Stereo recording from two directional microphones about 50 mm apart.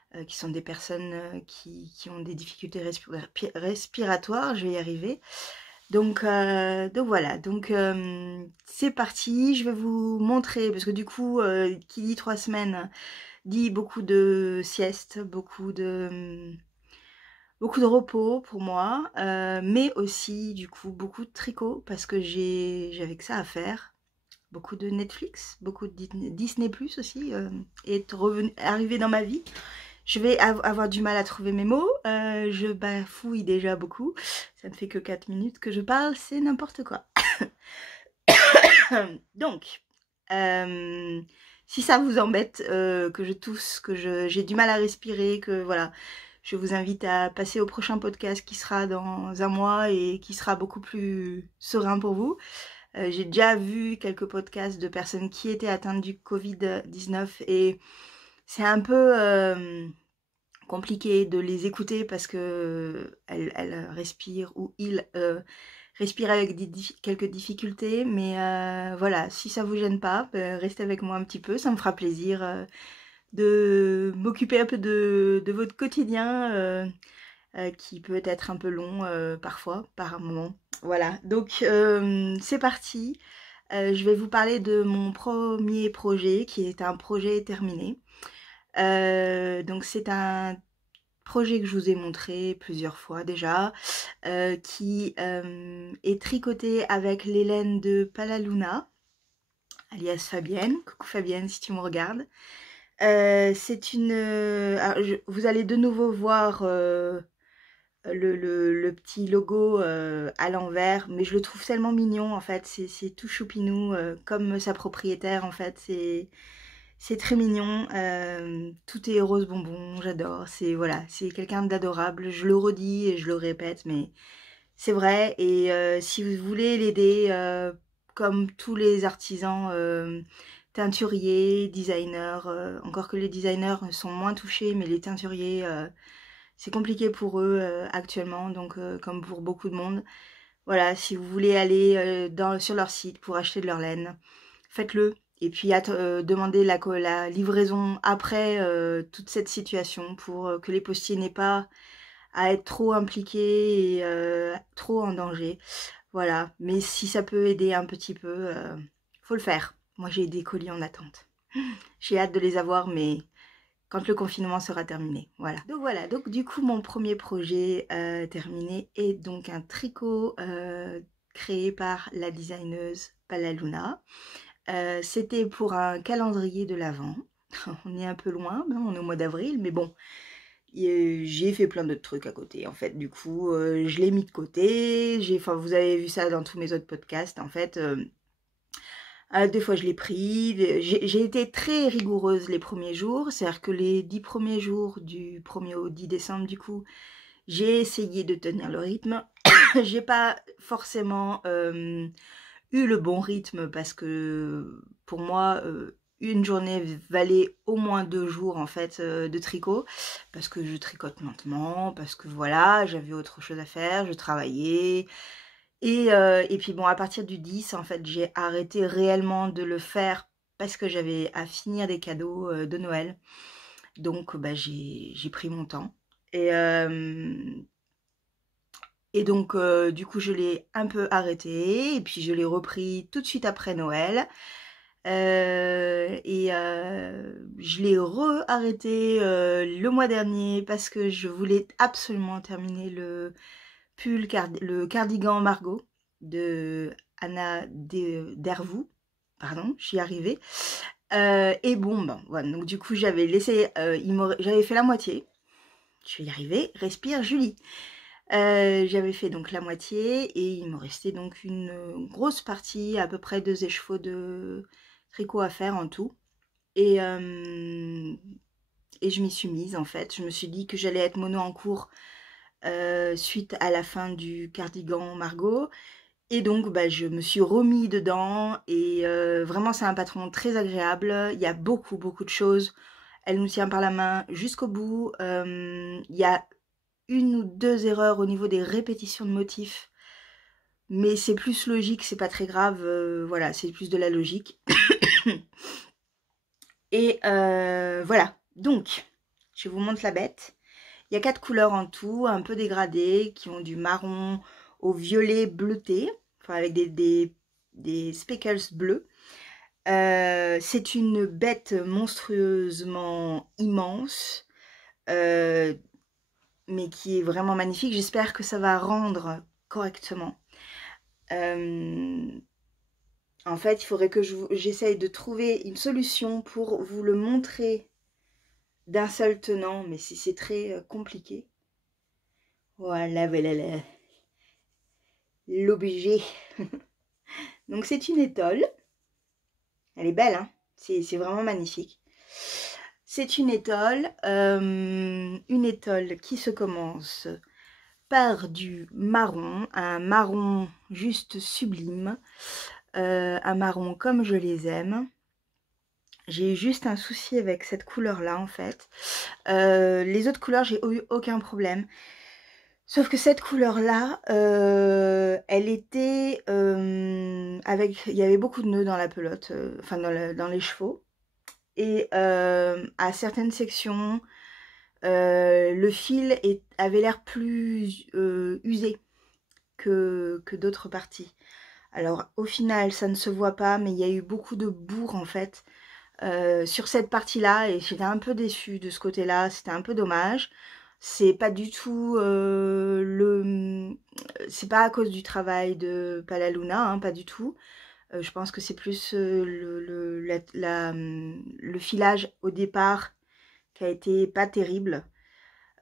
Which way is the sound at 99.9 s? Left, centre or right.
Centre.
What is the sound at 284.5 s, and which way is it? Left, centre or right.
Speech, right.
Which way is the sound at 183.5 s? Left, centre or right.
Right.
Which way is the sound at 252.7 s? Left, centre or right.
Right.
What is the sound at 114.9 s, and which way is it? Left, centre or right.
Speech, centre.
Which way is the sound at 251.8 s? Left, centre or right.
Centre.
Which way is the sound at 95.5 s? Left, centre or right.
Centre.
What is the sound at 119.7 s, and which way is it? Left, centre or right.
Mantra, right.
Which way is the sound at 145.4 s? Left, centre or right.
Centre.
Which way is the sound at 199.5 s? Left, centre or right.
Centre.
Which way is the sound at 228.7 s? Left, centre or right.
Right.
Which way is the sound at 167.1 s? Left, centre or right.
Right.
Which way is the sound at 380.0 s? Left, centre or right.
Centre.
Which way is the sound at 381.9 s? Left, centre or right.
Centre.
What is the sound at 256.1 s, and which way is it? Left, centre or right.
Speech, centre.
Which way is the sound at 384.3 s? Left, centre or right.
Centre.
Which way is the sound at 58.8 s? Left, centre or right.
Right.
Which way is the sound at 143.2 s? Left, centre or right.
Right.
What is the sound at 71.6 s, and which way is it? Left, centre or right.
Speech, right.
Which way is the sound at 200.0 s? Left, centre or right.
Right.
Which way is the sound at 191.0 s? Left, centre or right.
Right.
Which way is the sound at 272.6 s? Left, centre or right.
Right.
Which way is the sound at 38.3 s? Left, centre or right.
Centre.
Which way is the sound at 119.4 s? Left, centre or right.
Right.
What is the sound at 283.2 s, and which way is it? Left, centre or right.
Speech, centre.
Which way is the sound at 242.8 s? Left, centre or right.
Right.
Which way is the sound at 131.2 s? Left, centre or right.
Centre.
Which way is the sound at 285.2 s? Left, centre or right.
Right.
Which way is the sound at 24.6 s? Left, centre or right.
Right.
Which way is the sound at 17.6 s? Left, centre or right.
Centre.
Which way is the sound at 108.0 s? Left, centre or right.
Right.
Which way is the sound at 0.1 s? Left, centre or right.
Centre.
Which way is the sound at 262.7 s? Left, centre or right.
Centre.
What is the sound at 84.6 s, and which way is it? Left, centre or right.
Speech, right.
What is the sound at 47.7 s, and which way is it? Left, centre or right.
Speech, centre.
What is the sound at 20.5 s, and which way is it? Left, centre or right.
Speech, right.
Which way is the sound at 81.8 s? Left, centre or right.
Centre.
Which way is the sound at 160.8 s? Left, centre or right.
Centre.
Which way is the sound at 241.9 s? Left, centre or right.
Centre.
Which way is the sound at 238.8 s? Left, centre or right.
Right.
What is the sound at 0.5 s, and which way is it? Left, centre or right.
Speech, centre.